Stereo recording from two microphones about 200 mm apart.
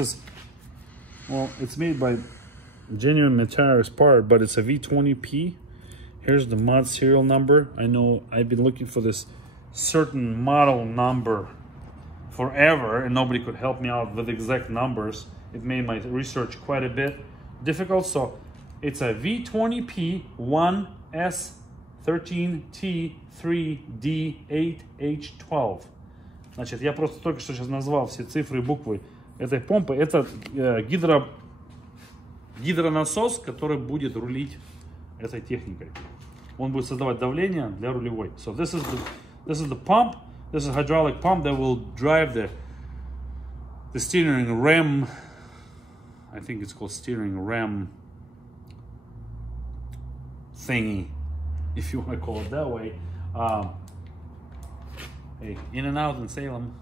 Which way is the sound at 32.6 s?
Centre (ahead or behind).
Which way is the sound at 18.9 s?
Centre (ahead or behind).